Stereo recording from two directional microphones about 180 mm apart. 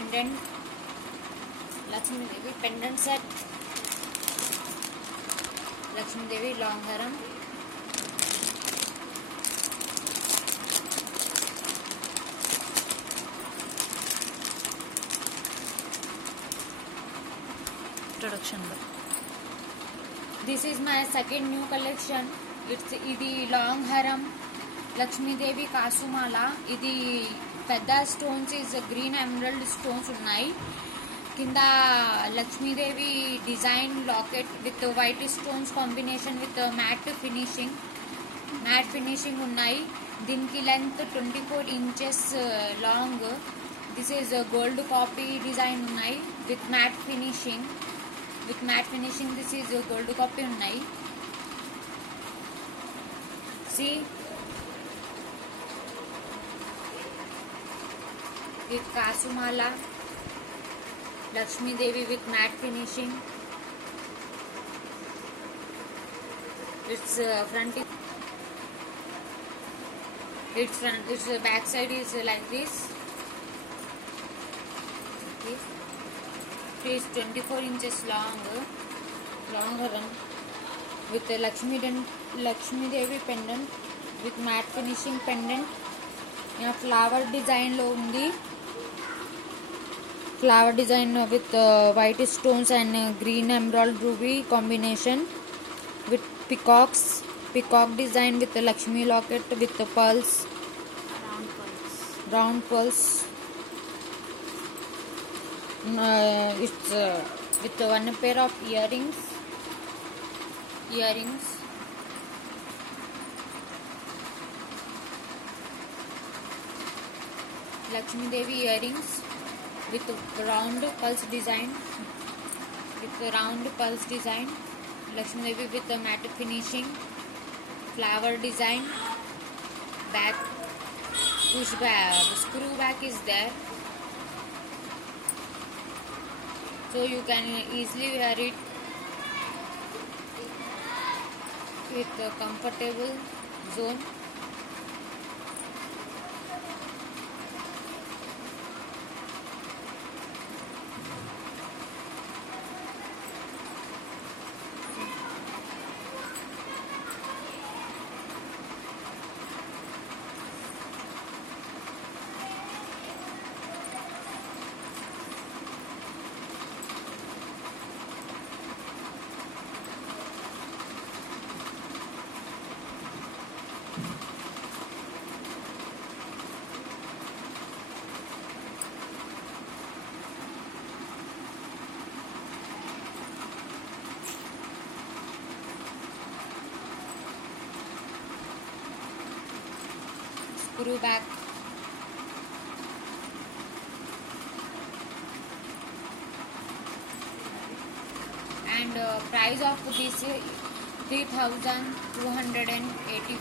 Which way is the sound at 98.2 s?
60° left (ahead or behind).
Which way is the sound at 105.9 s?
60° left (ahead or behind).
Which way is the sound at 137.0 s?
55° left (ahead or behind).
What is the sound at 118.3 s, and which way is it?
Speech, 60° left (ahead or behind).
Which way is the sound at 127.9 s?
55° left (ahead or behind).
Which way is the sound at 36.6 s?
60° left (ahead or behind).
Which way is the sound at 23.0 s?
60° left (ahead or behind).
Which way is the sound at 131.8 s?
55° left (ahead or behind).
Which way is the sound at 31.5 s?
60° left (ahead or behind).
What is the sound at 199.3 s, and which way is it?
A woman's voice, 60° left (ahead or behind).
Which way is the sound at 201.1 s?
60° left (ahead or behind).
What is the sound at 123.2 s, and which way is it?
Speech, 55° left (ahead or behind).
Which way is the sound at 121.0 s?
60° left (ahead or behind).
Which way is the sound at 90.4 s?
60° left (ahead or behind).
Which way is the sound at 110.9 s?
60° left (ahead or behind).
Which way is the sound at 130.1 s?
55° left (ahead or behind).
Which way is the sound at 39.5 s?
60° left (ahead or behind).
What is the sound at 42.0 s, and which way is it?
Speech, 60° left (ahead or behind).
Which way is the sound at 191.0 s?
55° left (ahead or behind).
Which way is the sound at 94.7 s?
60° left (ahead or behind).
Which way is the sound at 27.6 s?
60° left (ahead or behind).